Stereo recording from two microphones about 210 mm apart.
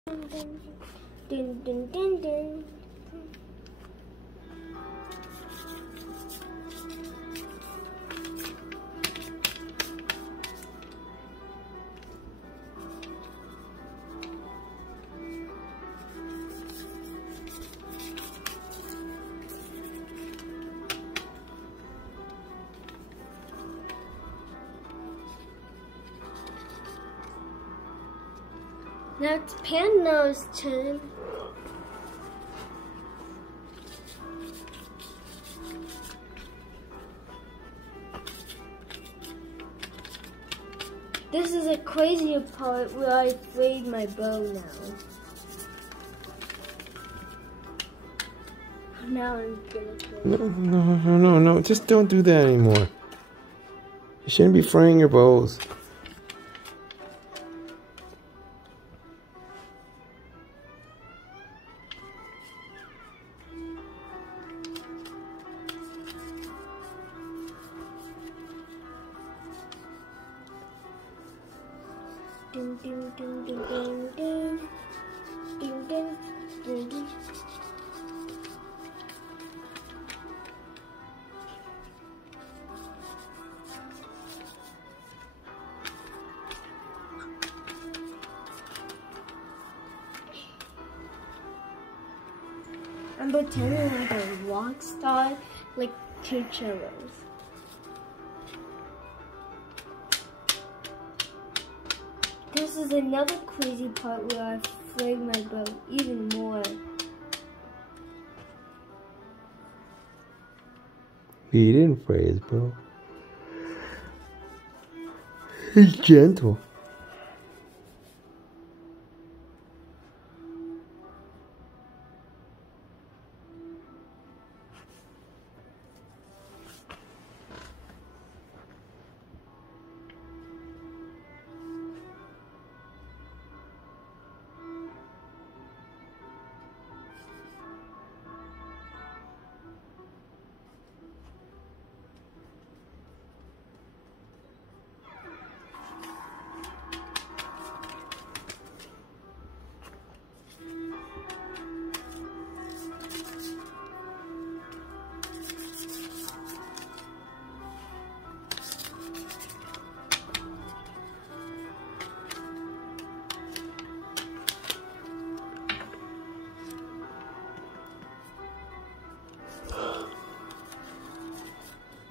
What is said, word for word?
Dun, dun, dun, dun. Now it's Pan-No's turn. This is a crazy part where I frayed my bow now. Now I'm gonna No, no, no, no, no, just don't do that anymore. You shouldn't be fraying your bows. Dun, dun, dun, dun, dun, dun. Dun, dun, dun, dun. I'm pretending like a rock star, like two cellos. This is another crazy part where I frayed my bow even more. He didn't fray his bow. He's gentle.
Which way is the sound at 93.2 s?
10° right (ahead or behind).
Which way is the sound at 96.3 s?
10° right (ahead or behind).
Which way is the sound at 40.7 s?
5° right (ahead or behind).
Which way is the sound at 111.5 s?
15° right (ahead or behind).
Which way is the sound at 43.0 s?
15° right (ahead or behind).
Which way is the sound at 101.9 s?
10° right (ahead or behind).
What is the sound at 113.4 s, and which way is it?
Music, 10° right (ahead or behind).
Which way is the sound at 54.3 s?
20° right (ahead or behind).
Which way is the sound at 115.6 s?
20° right (ahead or behind).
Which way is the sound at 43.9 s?
15° right (ahead or behind).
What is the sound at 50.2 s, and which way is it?
Speech, 20° right (ahead or behind).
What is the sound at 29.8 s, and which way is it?
A woman's voice, 5° right (ahead or behind).